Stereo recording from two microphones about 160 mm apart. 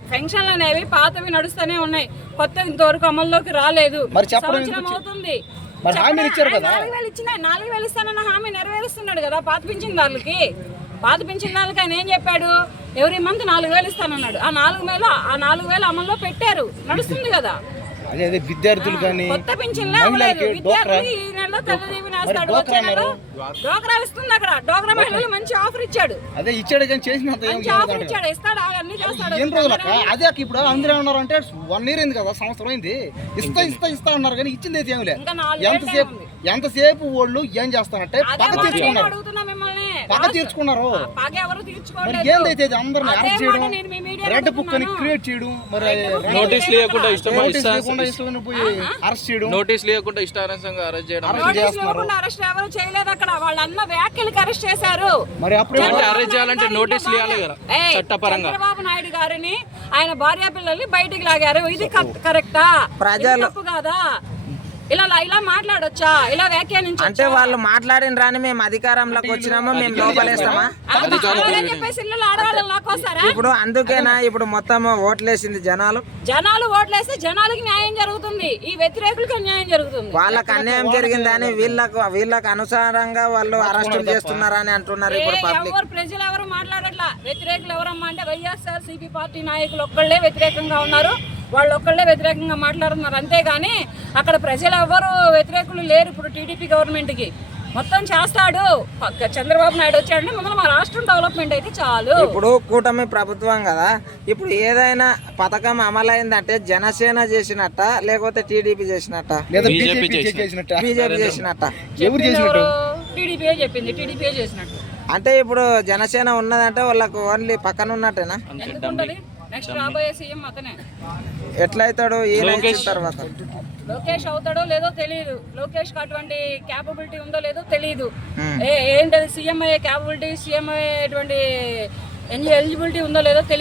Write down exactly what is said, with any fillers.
పెన్షన్లు అనేవి పాతవి నడుస్తూనే ఉన్నాయి, కొత్తవి ఇంతవరకు అమల్లోకి రాలేదు. సంవత్సరం అవుతుంది. నాలుగు వేలు ఇచ్చిన నాలుగు వేలు ఇస్తానన్న హామీ నెరవేరుస్తున్నాడు కదా పాత పింఛన్దారులకి. పాత పింఛన్దారులకి ఆయన ఏం చెప్పాడు? ఎవరి మంత్ నాలుగు వేలు ఇస్తానన్నాడు. ఆ నాలుగు వేలు ఆ నాలుగు వేలు అమల్లో పెట్టారు, నడుస్తుంది కదా. విద్యార్థులు కానీ కొత్త పింఛన్లే అవ్వలేదు. విద్యార్థులు ఈ నెలలో తల్లిదీవెన వేస్తాడు, వచ్చే నెలలో డోక్రా ఇస్తుంది. అక్కడ డోక్రా మహిళలు మంచి ఆఫర్ ఇచ్చాడు. అదే ఇచ్చాడు కానీ చేసినంత ఆఫర్ ఇచ్చాడు, ఇస్తాడు, అన్ని చేస్తాడు. ఏం రోజులక్క అదే ఇప్పుడు అందరూ ఉన్నారు అంటే వన్ ఇయర్ అయింది కదా, సంవత్సరం అయింది. ఇస్తా ఇస్తా ఇస్తా ఉన్నారు కానీ ఇచ్చింది అయితే ఏమి లేదు. ఎంతసేపు ఎంతసేపు వాళ్ళు ఏం చేస్తారంటే పగ తీర్చుకున్నారు, అడుగుతున్నా మిమ్మల్ని పగ తీర్చుకున్నారు. పగ ఎవరు తీర్చుకోవట్లేదు. ఏందైతే అందరిని అరెస్ట్ చేయడం, రెడ్ బుక్ అని క్రియేట్ చేయడం, మరి నోటీస్ లేకుండా ఇష్టం అరెస్ట్ చేయడం, నోటీస్ లేకుండా ఇష్టానుసారంగా అరెస్ట్ చేయడం. అరెస్ట్ ఎవరు చేయలేదు అక్కడ, వాళ్ళ అన్న వ్యాఖ్యలకు అరెస్ట్ చేశారు. మరి అప్పుడు అరెస్ట్ చేయాలంటే నోటీస్ ఇవ్వాలి కదా చట్టపరంగా. చంద్రబాబు నాయుడు గారిని ఆయన భార్య పిల్లల్ని బయటికి లాగారు. ఇది కరెక్టా? తప్పు కాదా? ఇలా ఇలా మాట్లాడొచ్చా? ఇలా వ్యాఖ్యానించొచ్చా? అంటే వాళ్ళు మాట్లాడిన రాని మేము అధికారంలోకి వచ్చినామో మేము లోపలేస్తామా? ఇప్పుడు అందుకేనా ఇప్పుడు మొత్తం ఓట్లేసింది జనాలు జనాలు ఓట్లేస్తే జనాలకి న్యాయం జరుగుతుంది, ఈ వ్యతిరేకులకు అన్యాయం జరుగుతుంది. వాళ్ళకి అన్యాయం జరిగిందని వీళ్ళకు వీళ్ళకి అనుసారంగా వాళ్ళు అరెస్టులు చేస్తున్నారని అంటున్నారు. ఇప్పుడు ఎవరు ప్రజలు ఎవరు మాట్లాడట్లా. వ్యతిరేకులు ఎవరమ్మా అంటే వైఎస్ఆర్ సిపి పార్టీ నాయకులు ఒక్కళ్ళే వ్యతిరేకంగా ఉన్నారు, వాళ్ళు ఒక్కళ్ళే వ్యతిరేకంగా మాట్లాడుతున్నారు. అంతేగాని అక్కడ ప్రజలు ఎవరు వ్యతిరేకులు లేరు. ఇప్పుడు టీడీపీ గవర్నమెంట్కి మొత్తం చేస్తాడు చంద్రబాబు నాయుడు వచ్చాడంటే మొదలు మా రాష్ట్రం డెవలప్మెంట్ అయితే చాలు. ఇప్పుడు కూటమి ప్రభుత్వం కదా, ఇప్పుడు ఏదైనా పథకం అమలైందంటే జనసేన చేసినట్ట లేకపోతే టీడీపీ చేసినట్ట బీజేపీ చేసినట్ట? ఎవరు చేసినట్టు? టీడీపీ చెప్పింది, టీడీపీ చేసినట్టు. అంటే ఇప్పుడు జనసేన ఉన్నదంటే వాళ్ళకు ఓన్లీ పక్కన ఉన్నట్టేనా? నెక్స్ట్ రాబోయే సీఎం అతనే. ఎట్లయితాడు తర్వాత? లోకేష్ అవుతాడో లేదో తెలియదు. లోకేష్ కి అటువంటి క్యాపబిలిటీ ఉందో లేదో తెలియదు. ఏంటది సీఎం అయ్యే క్యాపబిలిటీ, సీఎం అయ్యేటువంటి ఎలిజిబిలిటీ ఉందో లేదో తెలియదు.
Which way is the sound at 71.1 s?
35° left (ahead or behind).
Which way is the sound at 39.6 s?
35° left (ahead or behind).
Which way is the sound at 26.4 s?
90° left.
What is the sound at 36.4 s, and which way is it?
A man's voice, 90° left.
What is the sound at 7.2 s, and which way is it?
Speech, 40° left (ahead or behind).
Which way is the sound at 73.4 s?
25° right (ahead or behind).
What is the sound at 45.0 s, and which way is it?
Speech, 90° left.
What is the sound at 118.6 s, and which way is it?
Speech, 40° left (ahead or behind).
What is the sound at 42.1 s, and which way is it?
A man's voice, 90° left.